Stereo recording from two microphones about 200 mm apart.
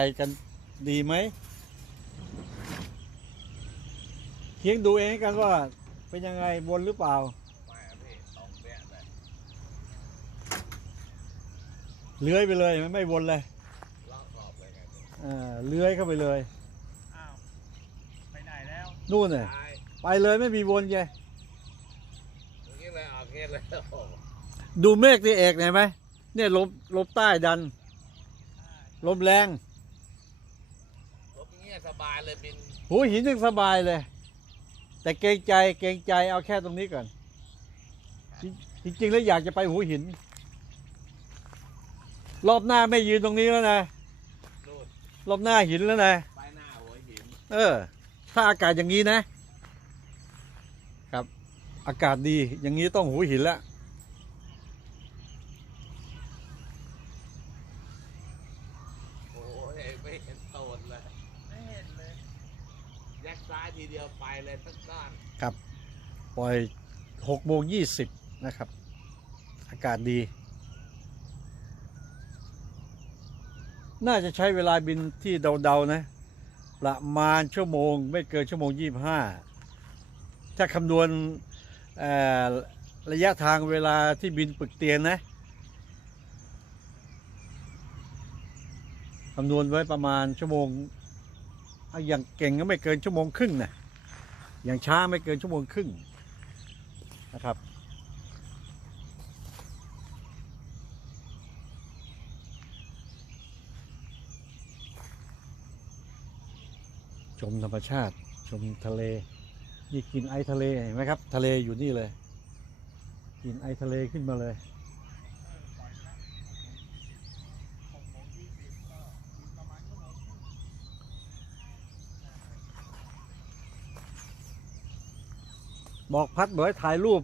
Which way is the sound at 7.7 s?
50° left (ahead or behind).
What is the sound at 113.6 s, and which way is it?
Speech, 20° right (ahead or behind).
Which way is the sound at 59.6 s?
60° right (ahead or behind).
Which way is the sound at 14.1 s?
60° left (ahead or behind).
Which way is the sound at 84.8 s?
5° right (ahead or behind).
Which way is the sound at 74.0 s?
10° right (ahead or behind).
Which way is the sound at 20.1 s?
20° right (ahead or behind).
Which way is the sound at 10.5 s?
15° left (ahead or behind).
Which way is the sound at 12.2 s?
40° right (ahead or behind).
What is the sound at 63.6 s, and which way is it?
Speech, 55° right (ahead or behind).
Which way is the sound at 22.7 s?
60° left (ahead or behind).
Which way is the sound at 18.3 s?
10° left (ahead or behind).